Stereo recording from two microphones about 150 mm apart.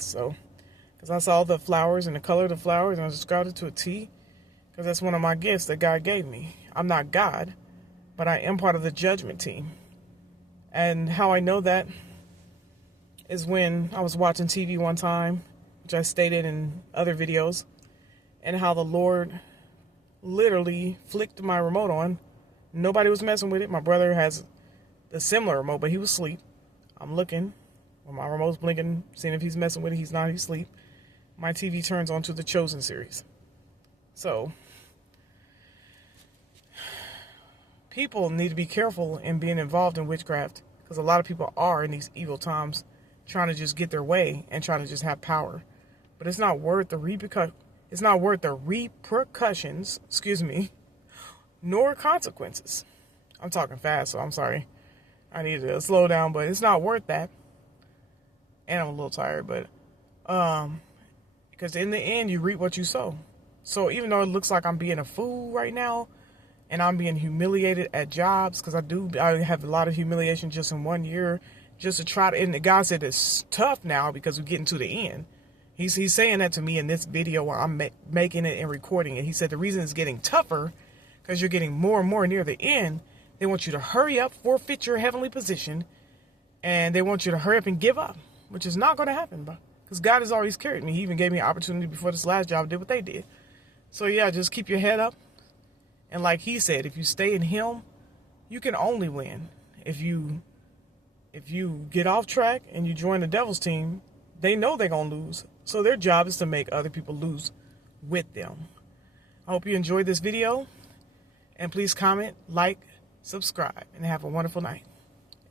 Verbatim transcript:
So, because I saw the flowers and the color of the flowers, and I described it to a T, because that's one of my gifts that God gave me. I'm not God, but I am part of the judgment team. And how I know that is when I was watching T V one time, which I stated in other videos, and how the Lord literally flicked my remote on. Nobody was messing with it. My brother has the similar remote, but he was asleep. I'm looking. When my remote's blinking, seeing if he's messing with it. He's not. He's asleep. My T V turns on to the Chosen series. So, people need to be careful in being involved in witchcraft, because a lot of people are in these evil times trying to just get their way and trying to just have power. But it's not worth the repercussions. It's not worth the repercussions, excuse me, nor consequences. I'm talking fast, so I'm sorry. I need to slow down, but it's not worth that. And I'm a little tired, but um, because in the end, you reap what you sow. So even though it looks like I'm being a fool right now, and I'm being humiliated at jobs, because I do, I have a lot of humiliation just in one year, just to try to, and the guy said it's tough now because we're getting to the end. He's, he's saying that to me in this video where I'm ma making it and recording it. He said the reason it's getting tougher because you're getting more and more near the end. They want you to hurry up, forfeit your heavenly position, and they want you to hurry up and give up, which is not going to happen, bro. Because God has always carried me. He even gave me an opportunity before this last job, did what they did. So yeah, just keep your head up. And like he said, if you stay in him, you can only win. If you, if you get off track and you join the devil's team, they know they're going to lose. So their job is to make other people lose with them. I hope you enjoyed this video. And please comment, like, subscribe, and have a wonderful night.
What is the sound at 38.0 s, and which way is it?
Speech, 15° right (ahead or behind).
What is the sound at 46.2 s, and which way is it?
Speech, 15° right (ahead or behind).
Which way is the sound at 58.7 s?
10° right (ahead or behind).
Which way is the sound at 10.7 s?
20° right (ahead or behind).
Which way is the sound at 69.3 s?
15° right (ahead or behind).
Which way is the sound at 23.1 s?
20° right (ahead or behind).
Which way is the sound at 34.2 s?
20° right (ahead or behind).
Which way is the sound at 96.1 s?
10° right (ahead or behind).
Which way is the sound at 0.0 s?
20° right (ahead or behind).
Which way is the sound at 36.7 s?
15° right (ahead or behind).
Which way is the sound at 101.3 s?
15° right (ahead or behind).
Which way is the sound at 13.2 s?
20° right (ahead or behind).